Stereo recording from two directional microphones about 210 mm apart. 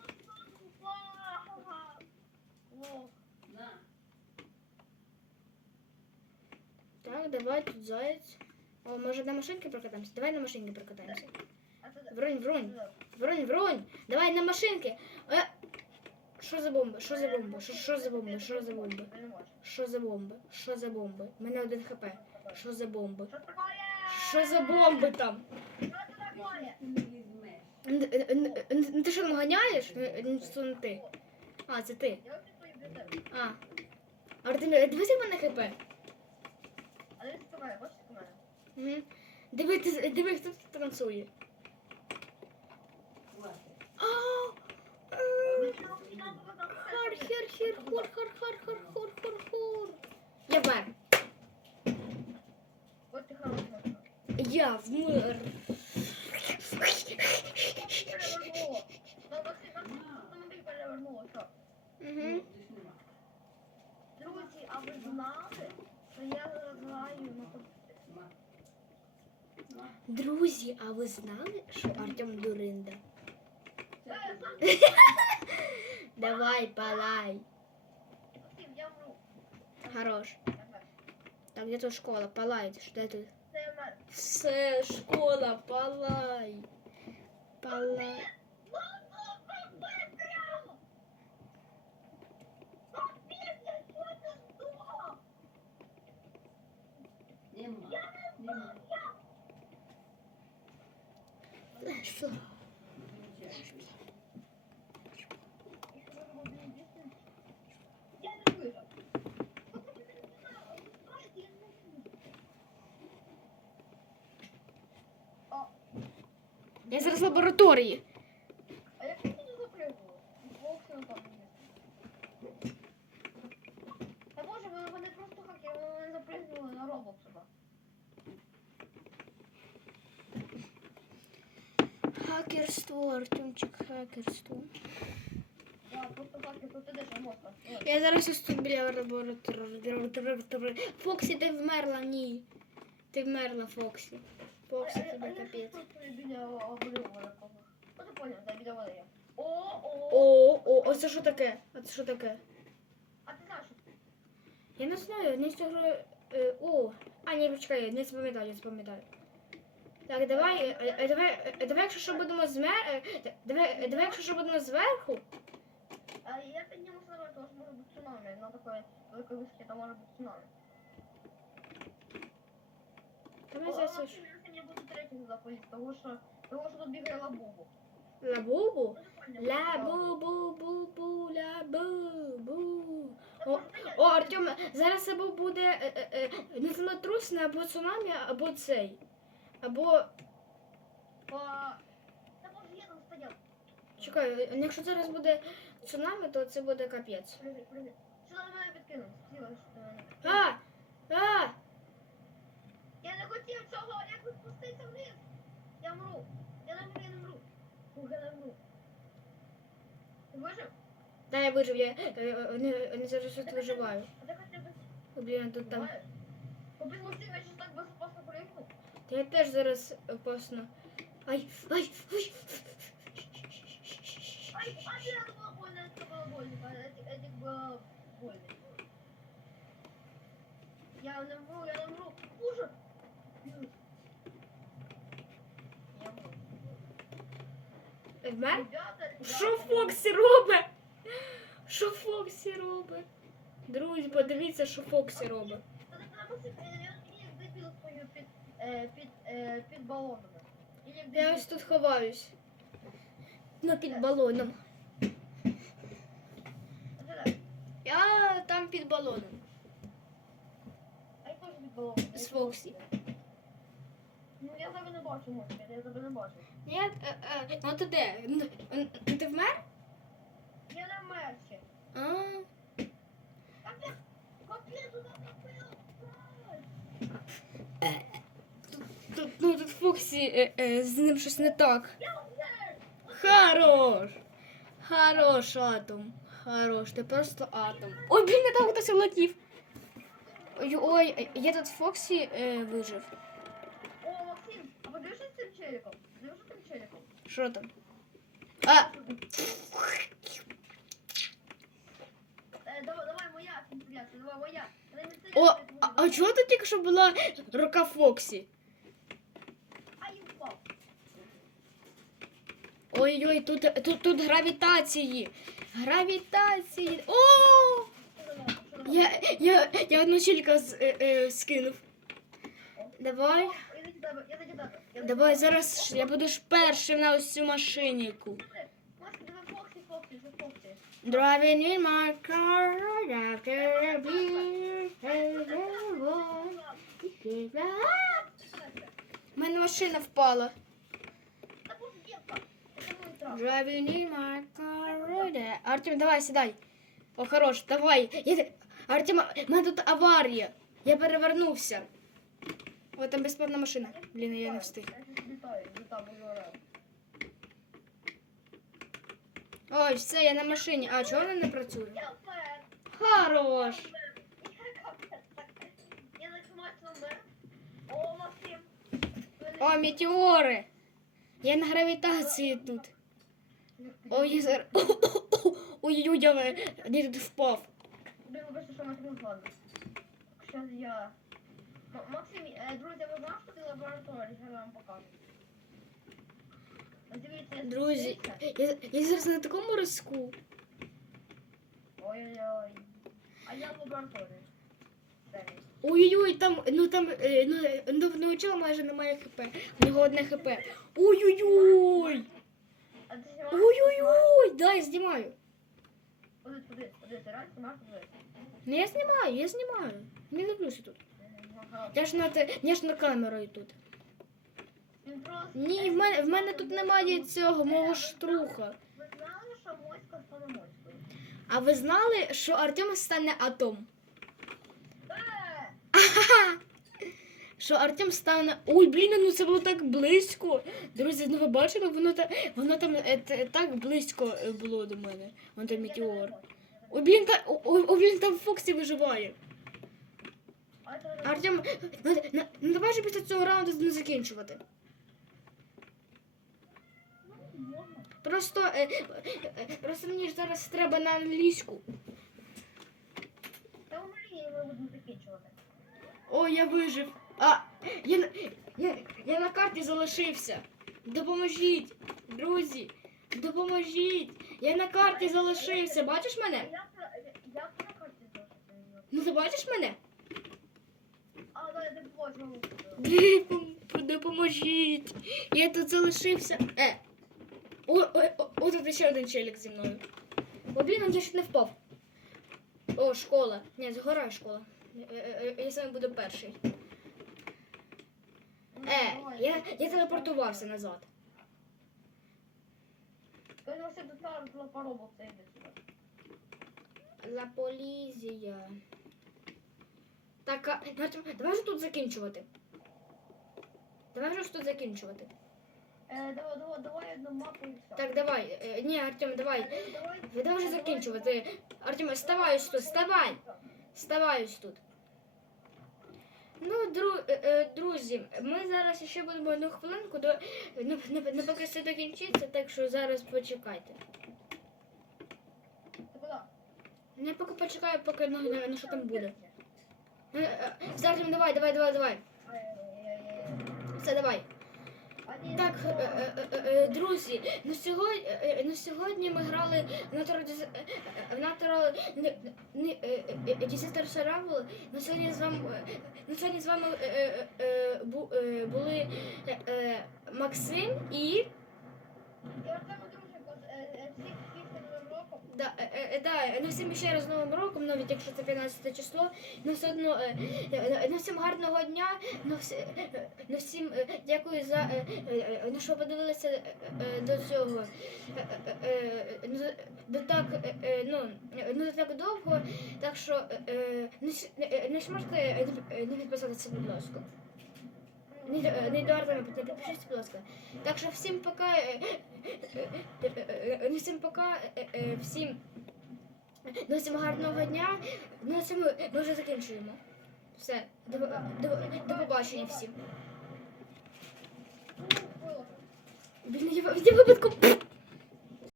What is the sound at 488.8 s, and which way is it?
A child's voice, 50° right (ahead or behind).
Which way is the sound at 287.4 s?
55° right (ahead or behind).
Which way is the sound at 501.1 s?
55° right (ahead or behind).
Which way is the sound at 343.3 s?
50° right (ahead or behind).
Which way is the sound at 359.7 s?
50° right (ahead or behind).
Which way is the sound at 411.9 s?
50° right (ahead or behind).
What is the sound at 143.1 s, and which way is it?
Speech, 55° right (ahead or behind).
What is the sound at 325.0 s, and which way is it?
A child's voice, 50° right (ahead or behind).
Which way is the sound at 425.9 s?
55° right (ahead or behind).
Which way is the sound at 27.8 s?
60° right (ahead or behind).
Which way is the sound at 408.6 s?
50° right (ahead or behind).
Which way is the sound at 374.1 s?
50° right (ahead or behind).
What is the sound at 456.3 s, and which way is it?
Speech, 55° right (ahead or behind).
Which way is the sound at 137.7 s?
40° right (ahead or behind).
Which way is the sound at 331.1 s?
50° right (ahead or behind).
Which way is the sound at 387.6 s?
55° right (ahead or behind).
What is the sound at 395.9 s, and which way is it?
A woman's voice, 60° right (ahead or behind).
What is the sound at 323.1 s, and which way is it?
A child's voice, 55° right (ahead or behind).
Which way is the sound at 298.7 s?
50° right (ahead or behind).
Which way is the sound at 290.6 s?
45° right (ahead or behind).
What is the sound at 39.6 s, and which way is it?
A woman's voice, 50° right (ahead or behind).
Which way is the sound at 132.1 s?
45° right (ahead or behind).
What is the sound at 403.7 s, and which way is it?
A woman's voice, 50° right (ahead or behind).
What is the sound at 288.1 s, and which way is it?
Music, 45° right (ahead or behind).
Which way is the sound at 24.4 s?
60° right (ahead or behind).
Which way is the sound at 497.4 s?
55° right (ahead or behind).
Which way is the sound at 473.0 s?
45° right (ahead or behind).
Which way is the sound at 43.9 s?
55° right (ahead or behind).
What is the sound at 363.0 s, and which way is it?
A woman's voice, 55° right (ahead or behind).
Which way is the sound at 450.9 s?
45° right (ahead or behind).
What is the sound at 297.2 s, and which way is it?
Speech, 45° right (ahead or behind).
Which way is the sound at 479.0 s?
55° right (ahead or behind).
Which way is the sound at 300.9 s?
50° right (ahead or behind).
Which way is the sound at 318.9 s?
50° right (ahead or behind).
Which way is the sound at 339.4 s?
50° right (ahead or behind).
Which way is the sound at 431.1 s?
50° right (ahead or behind).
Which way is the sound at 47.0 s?
55° right (ahead or behind).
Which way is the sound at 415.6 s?
55° right (ahead or behind).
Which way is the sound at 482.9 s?
55° right (ahead or behind).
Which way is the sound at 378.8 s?
10° right (ahead or behind).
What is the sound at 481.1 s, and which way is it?
A child's voice, 60° right (ahead or behind).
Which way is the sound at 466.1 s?
55° right (ahead or behind).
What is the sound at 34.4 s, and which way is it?
A woman's voice, 55° right (ahead or behind).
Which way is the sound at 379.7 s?
20° left (ahead or behind).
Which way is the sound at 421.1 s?
55° right (ahead or behind).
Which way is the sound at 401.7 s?
50° right (ahead or behind).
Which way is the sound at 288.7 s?
40° right (ahead or behind).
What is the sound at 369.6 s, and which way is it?
A woman's voice, 50° right (ahead or behind).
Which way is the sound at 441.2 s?
55° right (ahead or behind).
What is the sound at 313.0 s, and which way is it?
A child's voice, 55° right (ahead or behind).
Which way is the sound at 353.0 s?
50° right (ahead or behind).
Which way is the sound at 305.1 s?
50° right (ahead or behind).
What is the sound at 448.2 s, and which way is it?
Speech, 55° right (ahead or behind).